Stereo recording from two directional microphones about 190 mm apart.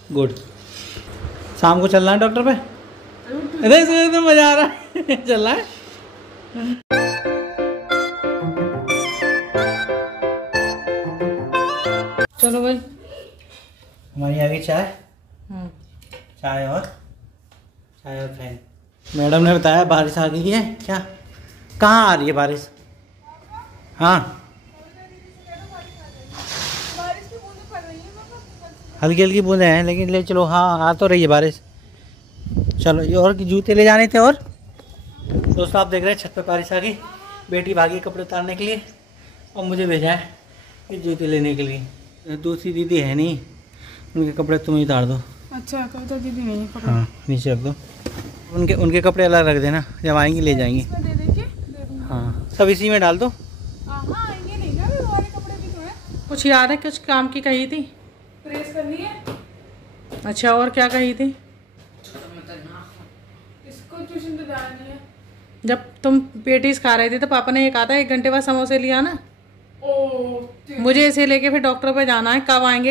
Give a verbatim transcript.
Good. शाम को चलना है डॉक्टर पे? अरे तो मजा आ रहा है। चलना है। चलो भाई, हमारी आ गई चाय। चाय और चाय और फैन। मैडम ने बताया बारिश आ गई है। क्या? कहाँ आ रही है बारिश? हाँ, हल्की हल्की बूंदे हैं, लेकिन ले चलो। हाँ, आ तो रही है बारिश। चलो, ये और जूते ले जाने थे। और दोस्तों आप देख रहे हैं छत पे बारिश आ गई। बेटी भागी कपड़े उतारने के लिए और मुझे भेजा है ये जूते लेने के लिए। दूसरी दीदी है नहीं, उनके कपड़े तुम ही उतार दो। अच्छा, तो दीदी नहीं कपड़े? हाँ, नीचे रख दो। उनके उनके कपड़े अलग रख देना, जब आएंगी ले जाएंगी। हाँ, सब इसी में डाल दो। आएंगे नहीं ना, वाले कपड़े भी तो हैं। कुछ याद है कुछ काम की कही थी? प्रेस करनी है। अच्छा, और क्या कही थी? इसको ट्यूशन तो जाना नहीं है। जब तुम पेटीज खा रहे थे तो पापा ने ये कहा था एक घंटे बाद समोसे लिया ना। ओ, मुझे इसे लेके फिर डॉक्टर पे जाना है। कब आएंगे?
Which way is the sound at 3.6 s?
25° right (ahead or behind).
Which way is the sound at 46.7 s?
10° right (ahead or behind).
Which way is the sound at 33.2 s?
10° right (ahead or behind).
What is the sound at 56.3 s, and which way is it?
A woman's voice, 25° right (ahead or behind).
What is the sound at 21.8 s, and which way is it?
Speech, 15° right (ahead or behind).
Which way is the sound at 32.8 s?
25° right (ahead or behind).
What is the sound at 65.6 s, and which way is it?
A woman's voice, 25° right (ahead or behind).